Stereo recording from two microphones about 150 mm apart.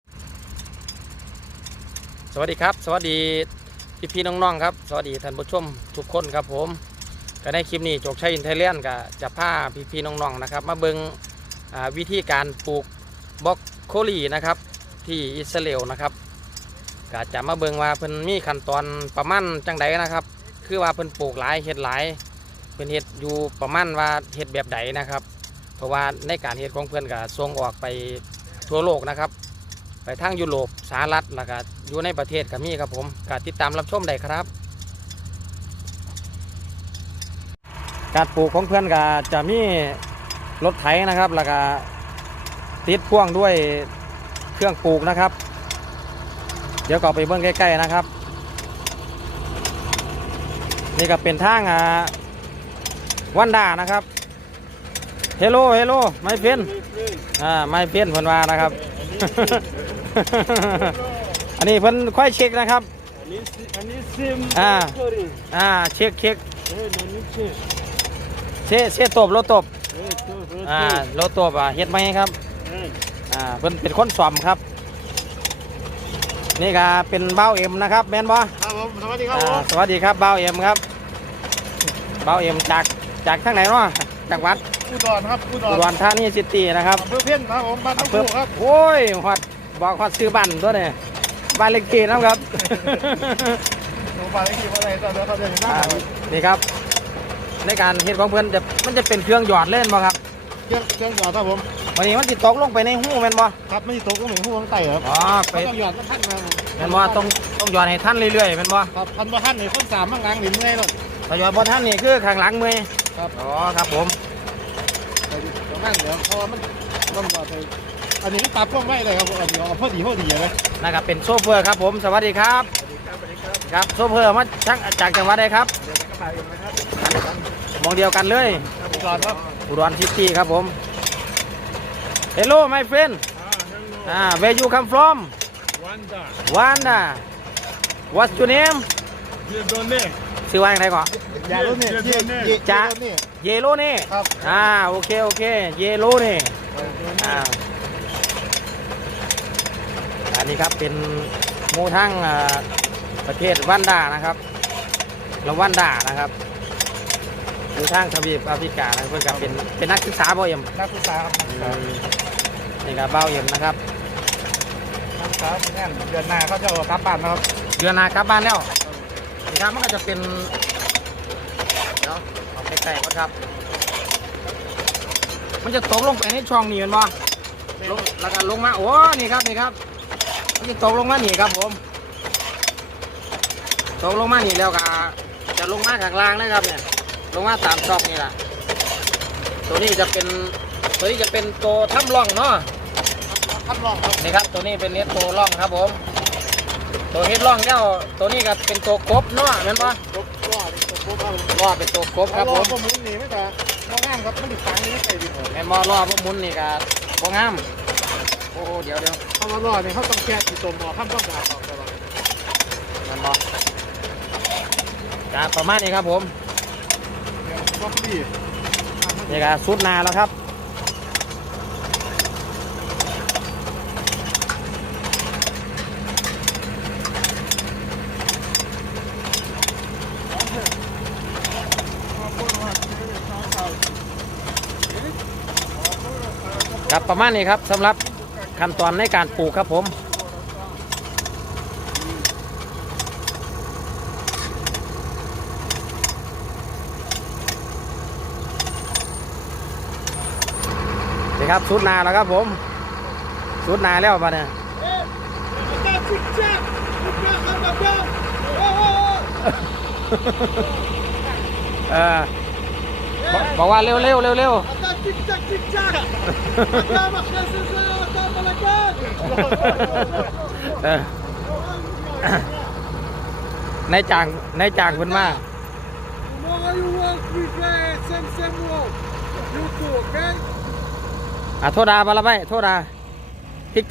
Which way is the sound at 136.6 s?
15° right (ahead or behind).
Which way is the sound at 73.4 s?
15° right (ahead or behind).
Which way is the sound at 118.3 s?
35° right (ahead or behind).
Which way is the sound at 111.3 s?
20° right (ahead or behind).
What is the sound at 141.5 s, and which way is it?
Speech, 25° right (ahead or behind).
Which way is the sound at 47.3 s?
15° right (ahead or behind).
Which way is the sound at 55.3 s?
15° right (ahead or behind).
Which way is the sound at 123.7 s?
15° right (ahead or behind).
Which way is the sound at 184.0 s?
15° right (ahead or behind).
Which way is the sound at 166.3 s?
15° right (ahead or behind).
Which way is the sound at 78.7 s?
5° right (ahead or behind).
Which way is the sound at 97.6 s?
15° right (ahead or behind).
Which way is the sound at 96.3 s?
15° right (ahead or behind).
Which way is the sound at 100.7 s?
35° right (ahead or behind).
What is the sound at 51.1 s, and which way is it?
Speech, 15° right (ahead or behind).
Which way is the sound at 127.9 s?
15° right (ahead or behind).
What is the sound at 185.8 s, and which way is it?
Speech, 15° right (ahead or behind).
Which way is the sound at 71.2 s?
10° right (ahead or behind).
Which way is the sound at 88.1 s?
15° right (ahead or behind).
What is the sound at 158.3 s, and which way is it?
Speech, 15° right (ahead or behind).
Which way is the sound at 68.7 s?
15° right (ahead or behind).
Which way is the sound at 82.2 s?
15° right (ahead or behind).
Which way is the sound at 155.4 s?
15° right (ahead or behind).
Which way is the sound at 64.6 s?
15° right (ahead or behind).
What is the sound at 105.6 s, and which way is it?
Speech, 40° right (ahead or behind).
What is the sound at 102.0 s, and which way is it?
Speech, 20° right (ahead or behind).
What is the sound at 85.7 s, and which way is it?
Speech, 15° right (ahead or behind).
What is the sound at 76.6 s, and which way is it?
Speech, 15° right (ahead or behind).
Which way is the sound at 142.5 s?
15° right (ahead or behind).